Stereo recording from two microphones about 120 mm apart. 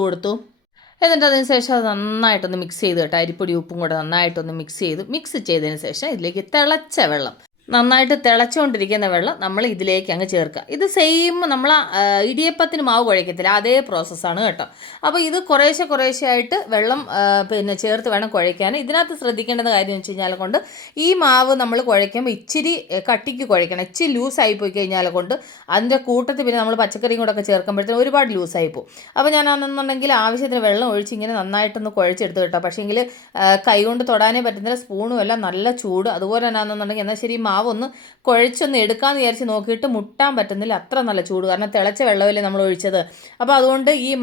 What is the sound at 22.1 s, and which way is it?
Speech, 30° left (ahead or behind).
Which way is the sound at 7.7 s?
40° left (ahead or behind).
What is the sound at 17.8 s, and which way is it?
Speech, 25° left (ahead or behind).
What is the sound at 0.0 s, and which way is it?
A woman's voice, 40° left (ahead or behind).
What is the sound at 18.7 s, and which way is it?
A woman's voice, 45° left (ahead or behind).